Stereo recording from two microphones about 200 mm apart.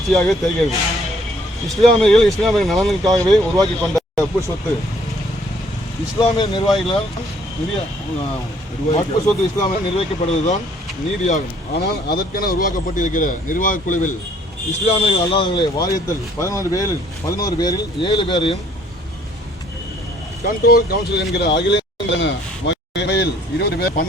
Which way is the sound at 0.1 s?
Centre (ahead or behind).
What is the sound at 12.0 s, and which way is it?
Speech, 45° left (ahead or behind).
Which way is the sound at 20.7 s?
50° left (ahead or behind).